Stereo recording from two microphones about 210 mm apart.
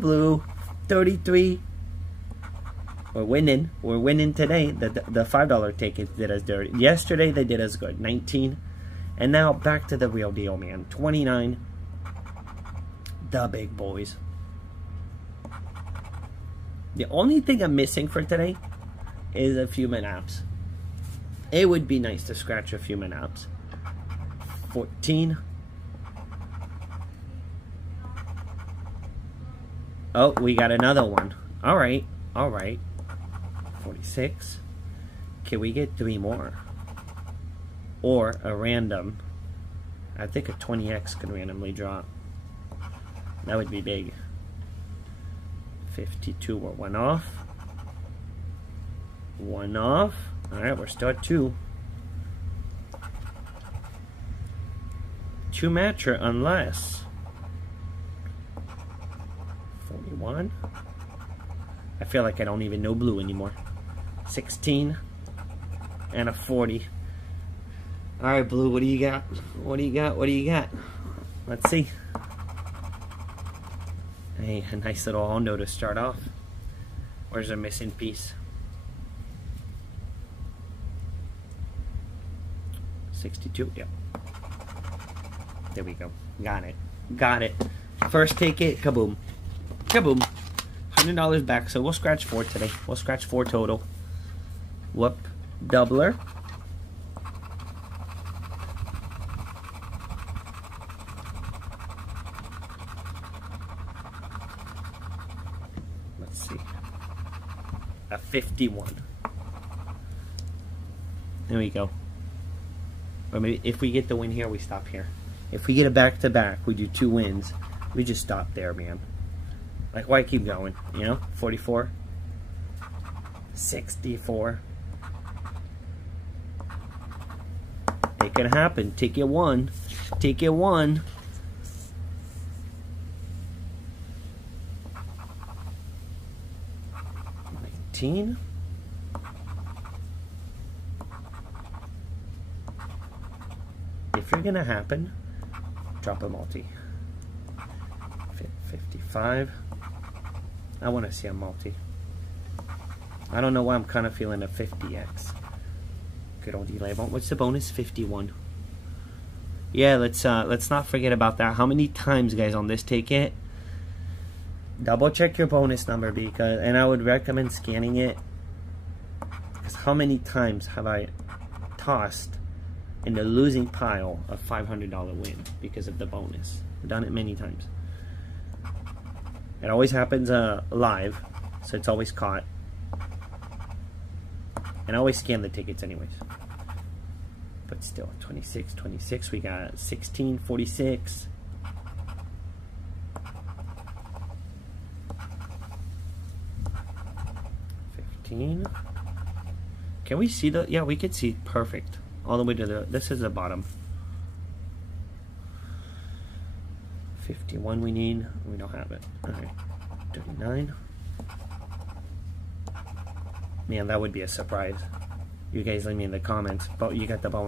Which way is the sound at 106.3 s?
10° right (ahead or behind).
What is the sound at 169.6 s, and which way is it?
Speech, 15° right (ahead or behind).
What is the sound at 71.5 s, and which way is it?
Speech, 10° right (ahead or behind).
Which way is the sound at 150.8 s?
10° right (ahead or behind).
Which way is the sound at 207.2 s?
10° right (ahead or behind).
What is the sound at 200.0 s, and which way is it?
Speech, 5° right (ahead or behind).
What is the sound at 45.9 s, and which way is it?
Speech, 10° right (ahead or behind).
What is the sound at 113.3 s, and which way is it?
Speech, 5° left (ahead or behind).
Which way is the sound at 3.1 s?
10° right (ahead or behind).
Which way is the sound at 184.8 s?
10° right (ahead or behind).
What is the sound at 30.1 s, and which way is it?
Speech, 10° right (ahead or behind).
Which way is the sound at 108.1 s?
10° right (ahead or behind).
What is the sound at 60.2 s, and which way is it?
Speech, 5° right (ahead or behind).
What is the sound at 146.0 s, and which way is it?
Speech, 15° right (ahead or behind).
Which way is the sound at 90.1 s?
40° right (ahead or behind).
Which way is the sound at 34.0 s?
10° right (ahead or behind).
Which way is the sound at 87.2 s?
5° left (ahead or behind).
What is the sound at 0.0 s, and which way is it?
Speech, 10° right (ahead or behind).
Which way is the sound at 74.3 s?
5° right (ahead or behind).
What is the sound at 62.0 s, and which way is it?
Speech, 10° right (ahead or behind).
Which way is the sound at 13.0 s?
10° right (ahead or behind).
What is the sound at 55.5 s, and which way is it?
Speech, 10° right (ahead or behind).